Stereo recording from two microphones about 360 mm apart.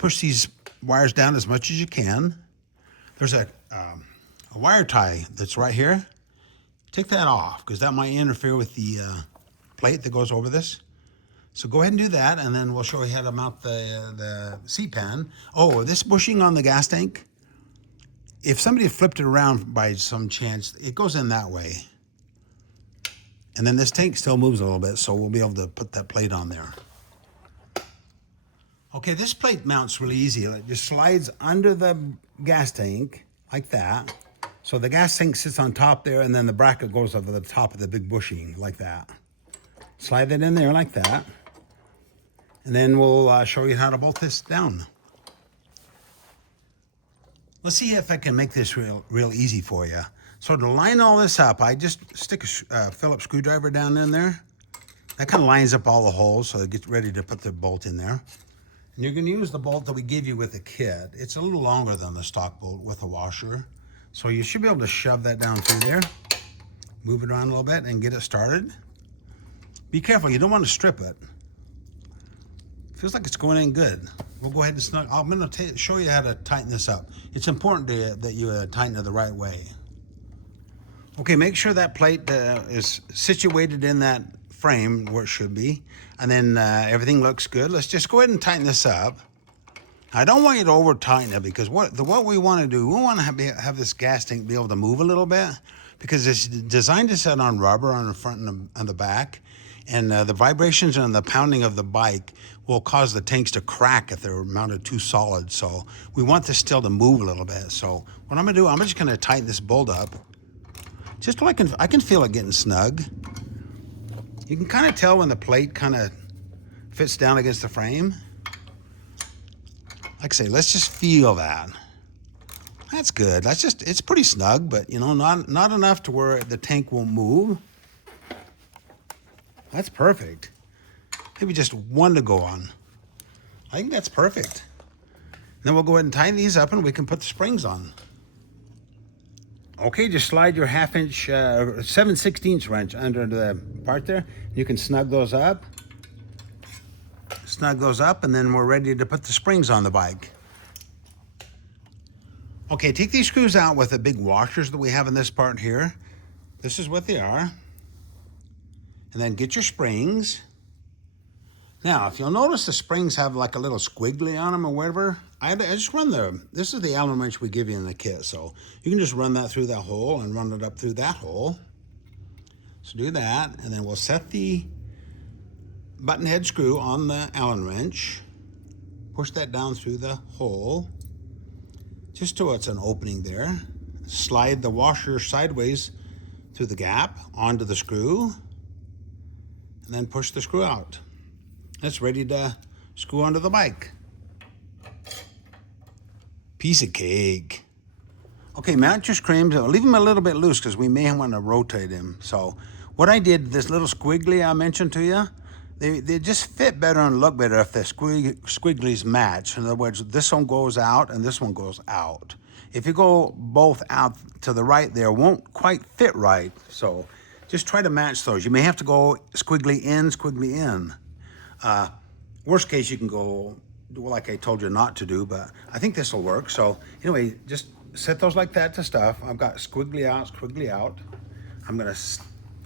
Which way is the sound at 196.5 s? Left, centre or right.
Centre.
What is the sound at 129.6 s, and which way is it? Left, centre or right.
Speech, right.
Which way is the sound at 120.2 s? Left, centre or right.
Centre.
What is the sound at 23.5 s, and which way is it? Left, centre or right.
Speech, centre.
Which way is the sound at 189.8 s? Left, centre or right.
Centre.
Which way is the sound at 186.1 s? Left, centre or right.
Centre.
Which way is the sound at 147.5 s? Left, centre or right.
Right.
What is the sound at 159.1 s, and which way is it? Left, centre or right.
Speech, centre.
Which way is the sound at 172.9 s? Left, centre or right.
Centre.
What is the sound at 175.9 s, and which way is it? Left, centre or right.
Speech, centre.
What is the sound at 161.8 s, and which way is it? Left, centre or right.
Speech, centre.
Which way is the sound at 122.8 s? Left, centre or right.
Centre.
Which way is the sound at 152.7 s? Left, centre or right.
Right.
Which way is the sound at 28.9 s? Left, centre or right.
Centre.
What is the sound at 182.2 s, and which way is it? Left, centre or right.
Speech, right.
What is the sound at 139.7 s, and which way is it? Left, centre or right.
Speech, right.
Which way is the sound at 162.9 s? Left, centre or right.
Centre.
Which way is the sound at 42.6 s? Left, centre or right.
Right.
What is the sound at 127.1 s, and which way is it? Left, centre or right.
Speech, right.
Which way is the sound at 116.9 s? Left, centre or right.
Right.